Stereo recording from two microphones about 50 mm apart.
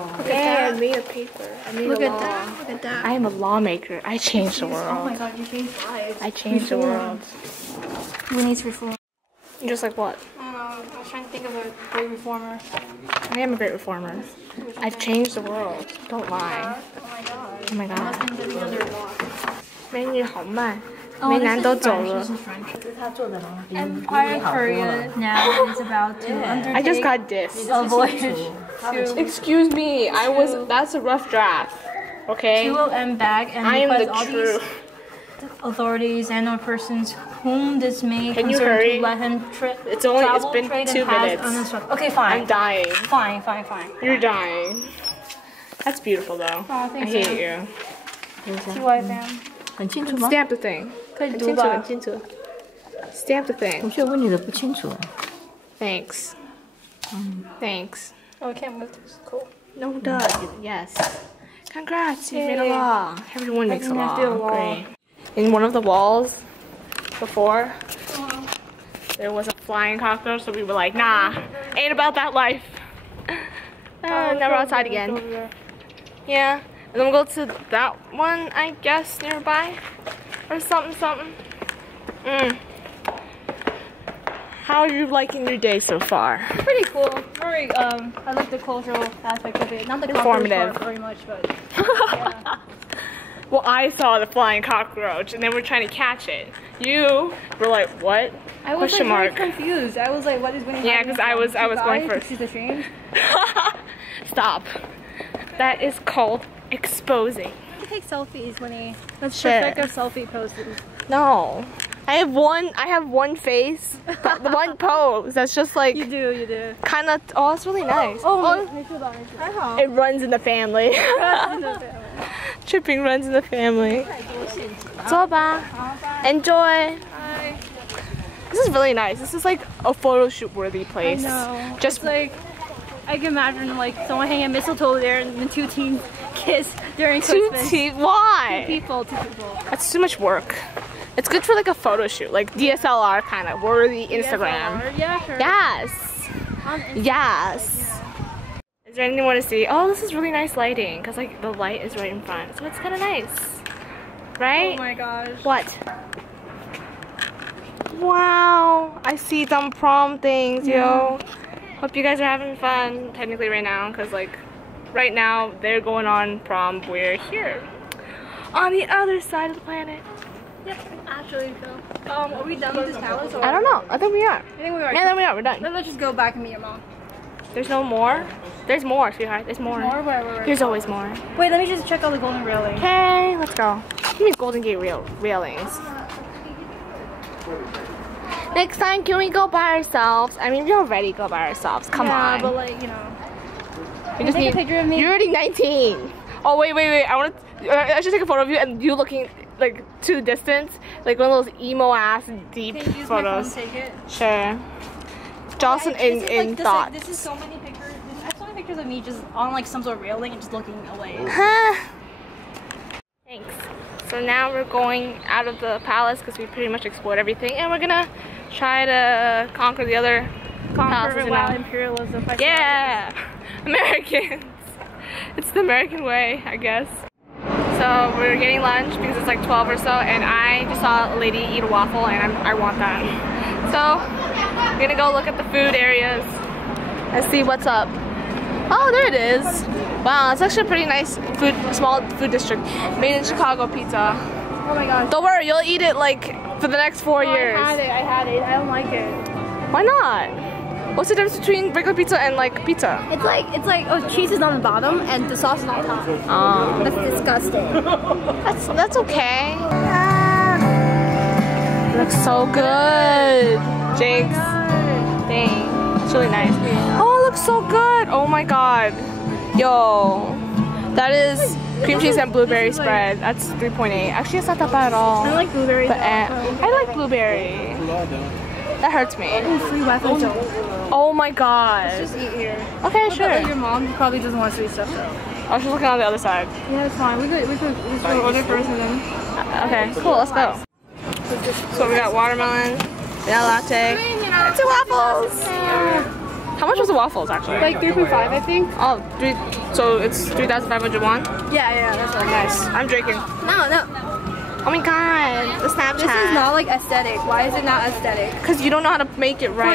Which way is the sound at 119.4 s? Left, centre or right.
Right.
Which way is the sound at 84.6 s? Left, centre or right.
Left.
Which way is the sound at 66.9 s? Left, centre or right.
Left.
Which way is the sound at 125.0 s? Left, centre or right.
Centre.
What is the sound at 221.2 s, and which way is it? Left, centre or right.
A woman's voice, centre.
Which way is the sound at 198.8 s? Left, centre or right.
Right.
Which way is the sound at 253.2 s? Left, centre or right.
Left.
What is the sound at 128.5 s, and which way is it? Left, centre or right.
Speech, centre.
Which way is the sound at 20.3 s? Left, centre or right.
Centre.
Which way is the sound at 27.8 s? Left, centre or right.
Left.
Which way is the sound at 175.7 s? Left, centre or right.
Left.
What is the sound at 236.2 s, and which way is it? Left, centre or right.
Speech, right.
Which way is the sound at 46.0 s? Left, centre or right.
Centre.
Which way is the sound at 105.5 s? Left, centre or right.
Centre.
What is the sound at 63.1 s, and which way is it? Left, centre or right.
Speech, centre.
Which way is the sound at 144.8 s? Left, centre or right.
Right.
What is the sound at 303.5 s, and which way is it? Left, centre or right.
Speech, left.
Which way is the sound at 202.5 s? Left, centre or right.
Centre.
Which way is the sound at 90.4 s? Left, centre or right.
Left.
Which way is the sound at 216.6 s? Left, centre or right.
Centre.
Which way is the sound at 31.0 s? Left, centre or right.
Centre.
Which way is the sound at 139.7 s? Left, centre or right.
Centre.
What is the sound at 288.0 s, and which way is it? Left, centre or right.
A woman's voice, left.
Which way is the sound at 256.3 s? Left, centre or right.
Left.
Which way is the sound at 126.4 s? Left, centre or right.
Left.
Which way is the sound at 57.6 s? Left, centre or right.
Centre.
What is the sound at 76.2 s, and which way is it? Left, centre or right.
A woman's voice, centre.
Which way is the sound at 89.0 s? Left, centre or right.
Left.